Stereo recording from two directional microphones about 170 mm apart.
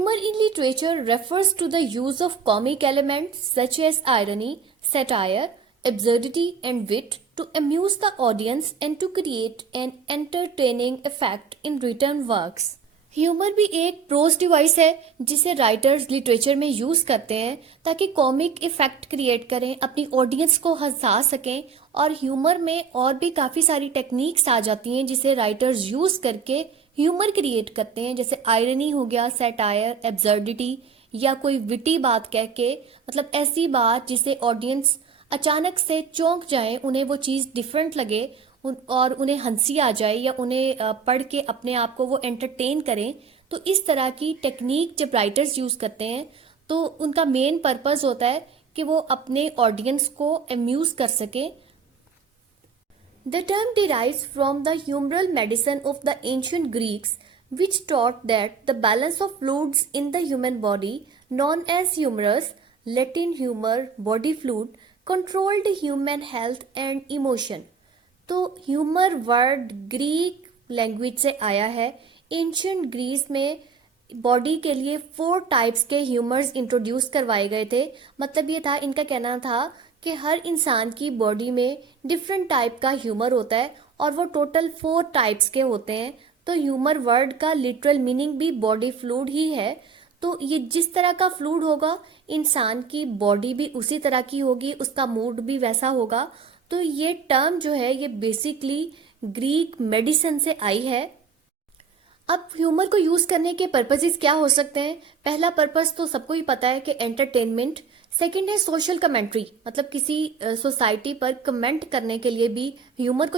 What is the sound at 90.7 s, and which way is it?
A woman's voice, 35° right (ahead or behind).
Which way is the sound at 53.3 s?
30° right (ahead or behind).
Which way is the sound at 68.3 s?
30° right (ahead or behind).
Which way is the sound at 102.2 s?
30° right (ahead or behind).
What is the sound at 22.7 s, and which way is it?
A woman's voice, 35° right (ahead or behind).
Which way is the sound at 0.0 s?
30° right (ahead or behind).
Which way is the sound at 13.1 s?
40° right (ahead or behind).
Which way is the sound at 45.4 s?
35° right (ahead or behind).